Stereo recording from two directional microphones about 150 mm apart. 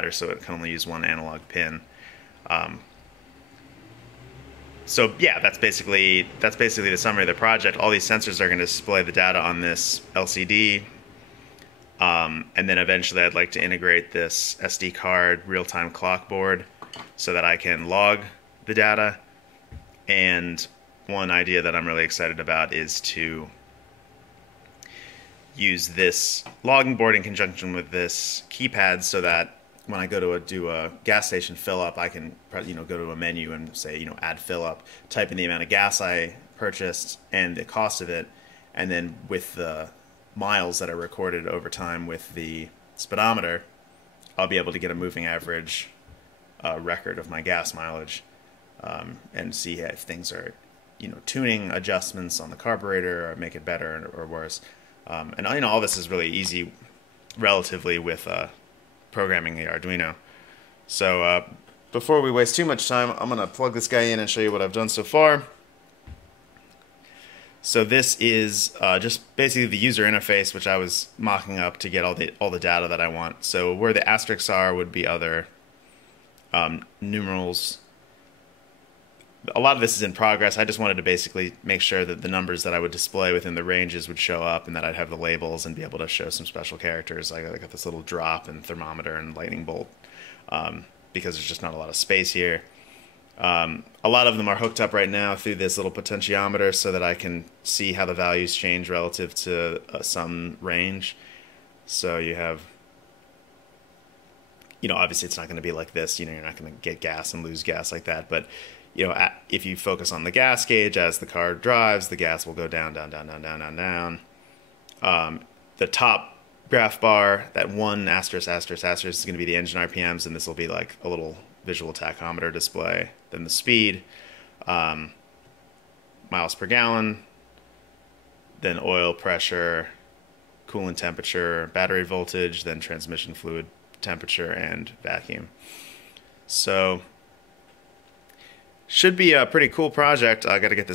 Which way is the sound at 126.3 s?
25° left (ahead or behind).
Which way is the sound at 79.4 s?
20° left (ahead or behind).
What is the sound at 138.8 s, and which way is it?
Speech, 20° left (ahead or behind).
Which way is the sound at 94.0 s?
25° left (ahead or behind).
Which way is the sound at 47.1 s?
20° left (ahead or behind).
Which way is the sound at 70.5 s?
25° left (ahead or behind).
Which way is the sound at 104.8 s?
20° left (ahead or behind).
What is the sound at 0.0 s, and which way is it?
Speech, 10° left (ahead or behind).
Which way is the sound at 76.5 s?
25° left (ahead or behind).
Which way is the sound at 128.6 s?
25° left (ahead or behind).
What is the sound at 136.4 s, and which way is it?
Speech, 20° left (ahead or behind).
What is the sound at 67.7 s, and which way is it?
Speech, 25° left (ahead or behind).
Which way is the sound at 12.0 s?
10° left (ahead or behind).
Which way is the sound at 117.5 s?
25° left (ahead or behind).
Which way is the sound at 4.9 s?
5° left (ahead or behind).